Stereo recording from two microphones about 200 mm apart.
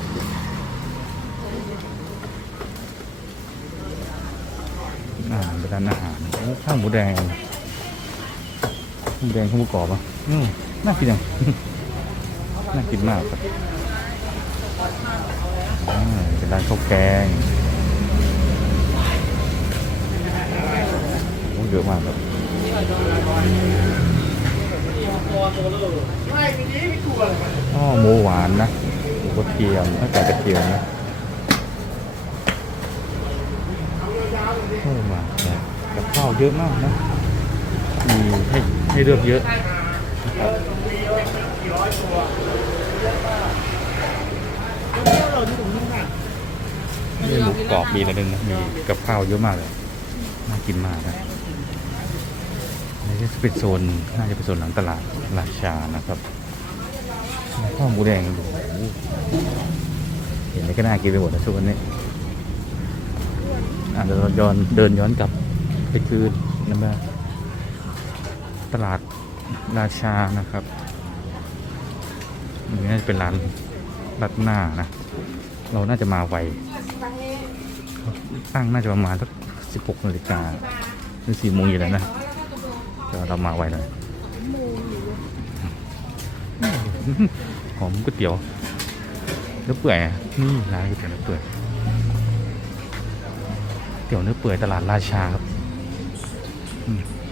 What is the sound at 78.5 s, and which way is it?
Speech, 10° left (ahead or behind).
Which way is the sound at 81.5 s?
5° left (ahead or behind).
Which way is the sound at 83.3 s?
5° left (ahead or behind).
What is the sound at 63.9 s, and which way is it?
Speech, 10° left (ahead or behind).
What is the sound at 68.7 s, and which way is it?
Speech, 10° left (ahead or behind).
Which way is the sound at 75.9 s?
20° left (ahead or behind).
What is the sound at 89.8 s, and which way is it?
Speech, centre (ahead or behind).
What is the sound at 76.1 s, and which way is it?
Speech, centre (ahead or behind).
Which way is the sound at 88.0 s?
5° left (ahead or behind).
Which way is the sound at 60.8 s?
15° left (ahead or behind).